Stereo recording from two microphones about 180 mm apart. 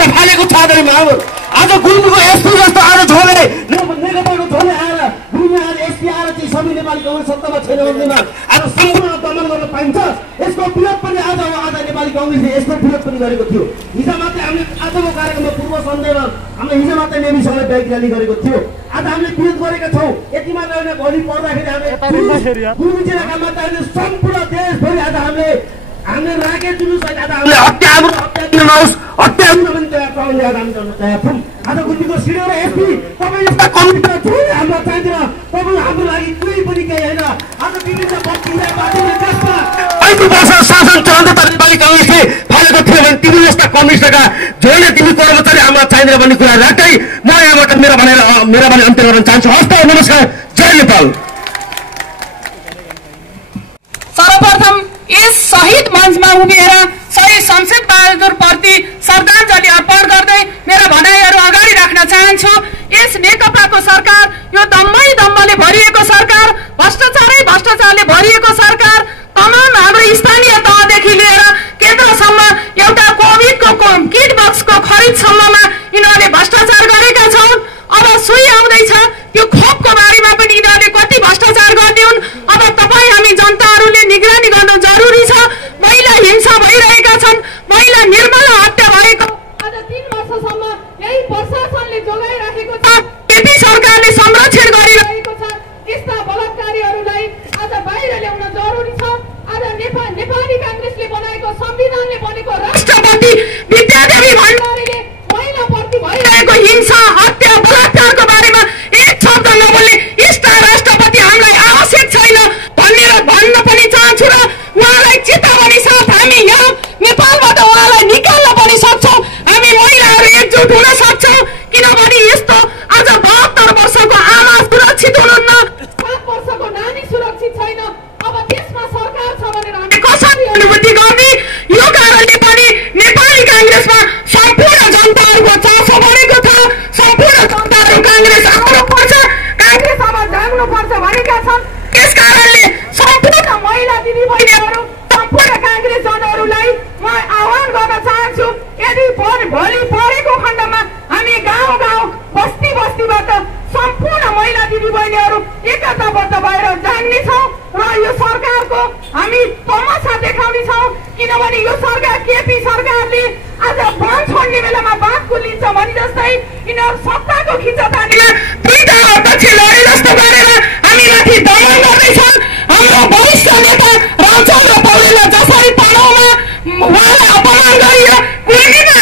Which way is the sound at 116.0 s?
45° left (ahead or behind).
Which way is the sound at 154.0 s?
10° left (ahead or behind).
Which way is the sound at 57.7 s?
80° left.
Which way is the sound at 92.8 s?
90° left.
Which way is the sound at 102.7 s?
85° left.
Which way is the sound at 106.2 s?
90° left.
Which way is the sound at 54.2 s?
25° left (ahead or behind).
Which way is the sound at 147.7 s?
10° left (ahead or behind).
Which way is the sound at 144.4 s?
75° left (ahead or behind).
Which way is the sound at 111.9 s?
75° left (ahead or behind).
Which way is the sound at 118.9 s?
35° left (ahead or behind).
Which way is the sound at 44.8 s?
70° left (ahead or behind).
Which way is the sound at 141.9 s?
60° left (ahead or behind).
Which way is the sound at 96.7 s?
45° left (ahead or behind).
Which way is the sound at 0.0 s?
60° left (ahead or behind).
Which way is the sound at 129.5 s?
90° left.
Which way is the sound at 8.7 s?
55° left (ahead or behind).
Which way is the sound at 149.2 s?
10° left (ahead or behind).